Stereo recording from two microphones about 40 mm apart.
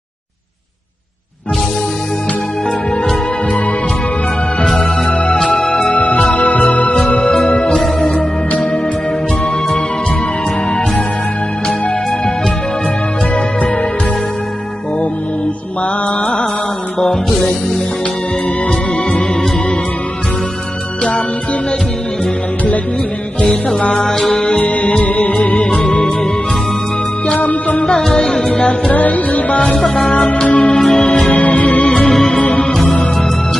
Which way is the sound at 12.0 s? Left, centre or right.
Centre.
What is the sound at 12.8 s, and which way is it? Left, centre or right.
Music, left.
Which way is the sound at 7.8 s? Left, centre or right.
Centre.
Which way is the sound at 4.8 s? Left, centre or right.
Centre.